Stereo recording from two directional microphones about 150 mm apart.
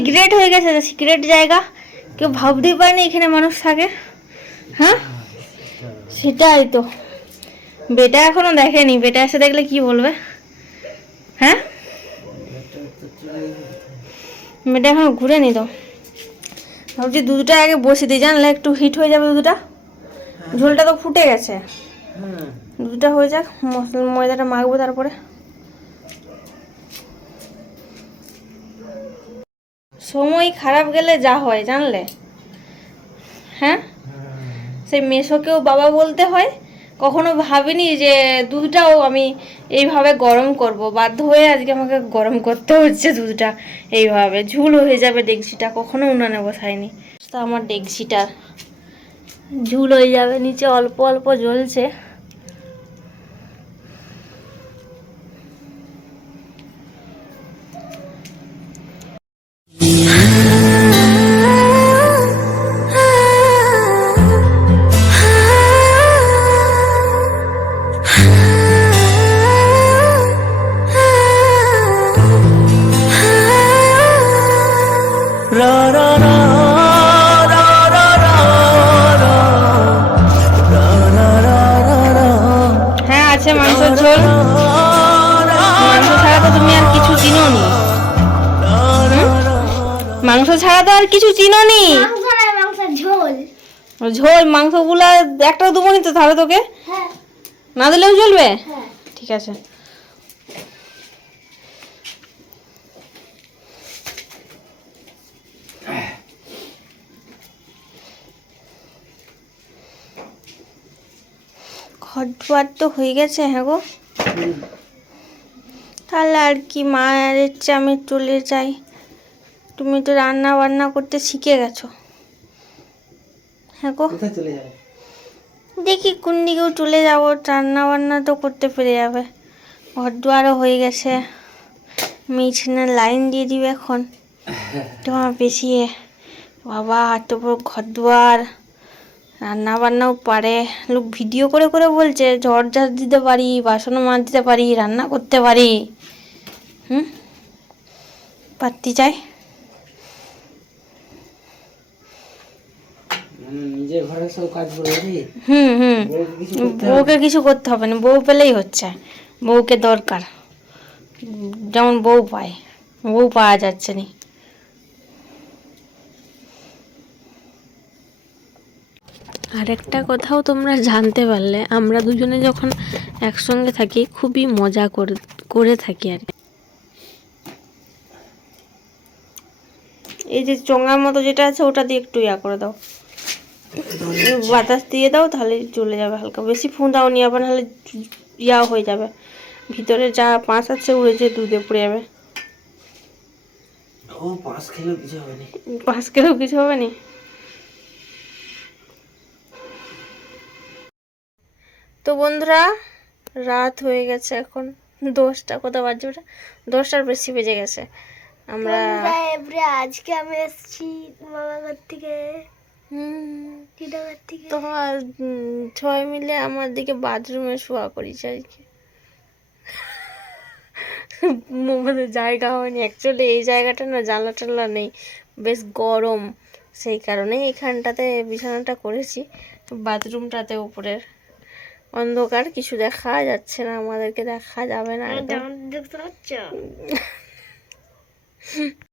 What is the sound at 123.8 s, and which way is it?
Speech, centre (ahead or behind).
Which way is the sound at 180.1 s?
5° left (ahead or behind).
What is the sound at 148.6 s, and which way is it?
Speech, centre (ahead or behind).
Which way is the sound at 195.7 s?
10° left (ahead or behind).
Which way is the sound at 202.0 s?
15° right (ahead or behind).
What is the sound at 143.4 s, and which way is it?
Speech, centre (ahead or behind).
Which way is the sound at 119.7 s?
Centre (ahead or behind).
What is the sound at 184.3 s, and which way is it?
Speech, 15° left (ahead or behind).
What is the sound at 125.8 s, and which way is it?
Speech, centre (ahead or behind).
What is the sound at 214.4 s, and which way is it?
Speech, 20° right (ahead or behind).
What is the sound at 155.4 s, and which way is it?
Speech, 5° left (ahead or behind).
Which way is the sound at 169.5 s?
35° left (ahead or behind).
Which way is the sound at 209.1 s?
10° left (ahead or behind).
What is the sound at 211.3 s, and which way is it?
Speech, 10° right (ahead or behind).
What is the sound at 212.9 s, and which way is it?
Speech, 30° right (ahead or behind).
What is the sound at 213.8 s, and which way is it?
Child singing, centre (ahead or behind).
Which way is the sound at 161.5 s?
5° left (ahead or behind).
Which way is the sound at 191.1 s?
10° left (ahead or behind).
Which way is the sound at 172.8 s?
30° left (ahead or behind).